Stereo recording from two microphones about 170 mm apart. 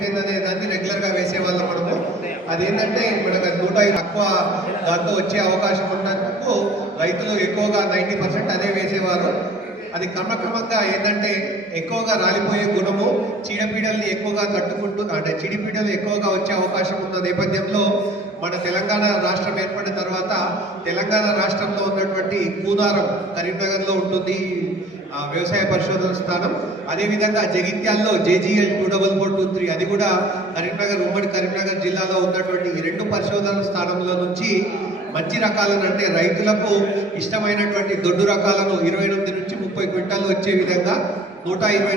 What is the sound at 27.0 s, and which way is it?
A man's voice, 40° right (ahead or behind).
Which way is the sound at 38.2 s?
40° right (ahead or behind).